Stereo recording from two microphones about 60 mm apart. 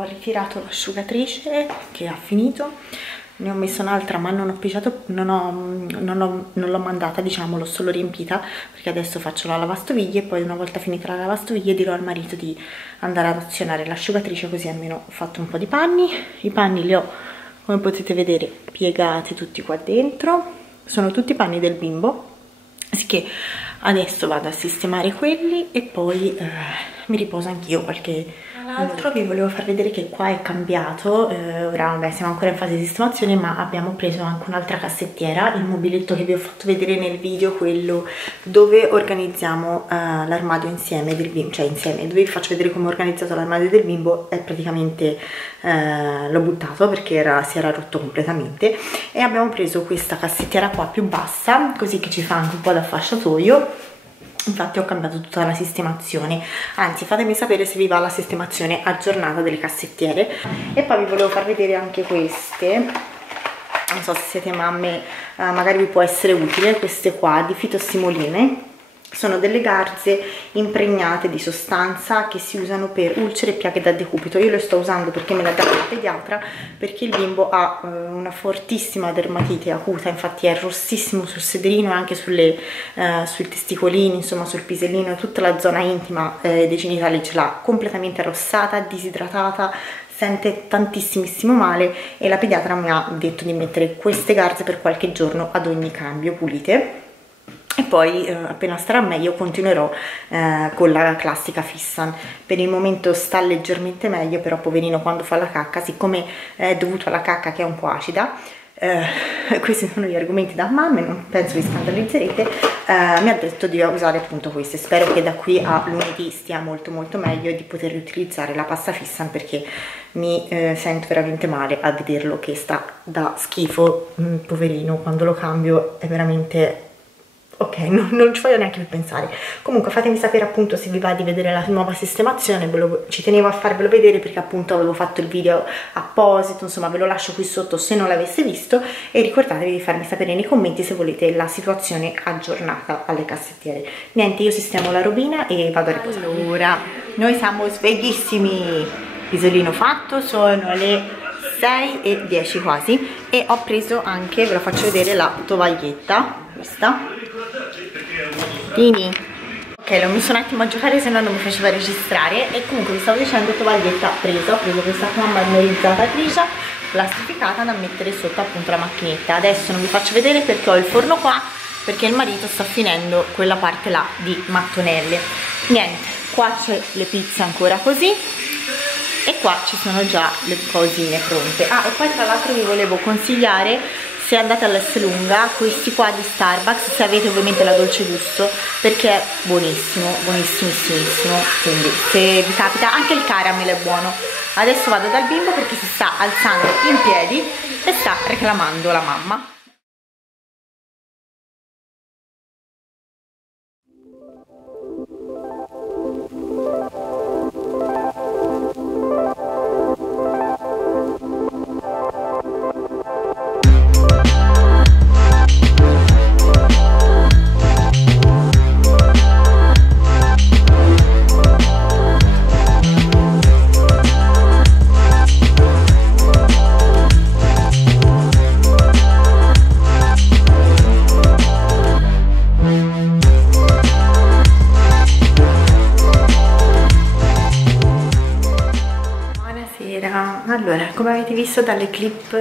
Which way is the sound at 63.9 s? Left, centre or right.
Centre.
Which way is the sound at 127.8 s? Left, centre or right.
Centre.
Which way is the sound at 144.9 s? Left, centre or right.
Centre.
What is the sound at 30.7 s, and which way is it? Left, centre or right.
Speech, centre.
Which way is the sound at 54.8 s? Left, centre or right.
Centre.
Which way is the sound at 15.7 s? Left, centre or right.
Right.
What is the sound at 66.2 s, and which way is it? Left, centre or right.
Speech, centre.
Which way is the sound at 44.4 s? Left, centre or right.
Centre.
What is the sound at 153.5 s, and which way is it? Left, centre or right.
Speech, centre.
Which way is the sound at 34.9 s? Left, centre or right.
Centre.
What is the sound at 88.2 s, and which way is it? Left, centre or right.
Speech, centre.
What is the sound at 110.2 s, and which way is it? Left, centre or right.
Speech, centre.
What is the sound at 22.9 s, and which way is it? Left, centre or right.
Speech, right.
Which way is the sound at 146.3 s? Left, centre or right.
Right.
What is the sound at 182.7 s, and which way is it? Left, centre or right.
Speech, centre.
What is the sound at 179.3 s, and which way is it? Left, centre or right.
Speech, right.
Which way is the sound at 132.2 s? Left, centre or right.
Centre.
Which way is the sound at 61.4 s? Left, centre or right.
Centre.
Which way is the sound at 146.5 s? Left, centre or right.
Centre.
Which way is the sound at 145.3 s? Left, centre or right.
Centre.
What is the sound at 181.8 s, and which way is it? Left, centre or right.
Speech, right.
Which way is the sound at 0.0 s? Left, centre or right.
Centre.